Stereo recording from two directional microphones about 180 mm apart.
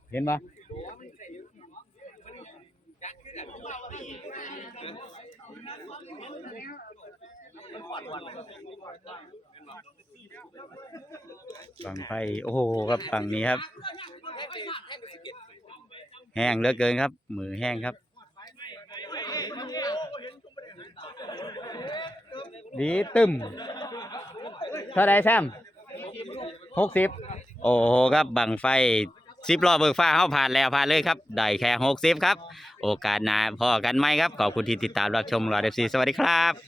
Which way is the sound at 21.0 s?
30° left (ahead or behind).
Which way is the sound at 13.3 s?
10° left (ahead or behind).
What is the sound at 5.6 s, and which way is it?
Chatter, 35° left (ahead or behind).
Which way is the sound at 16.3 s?
5° left (ahead or behind).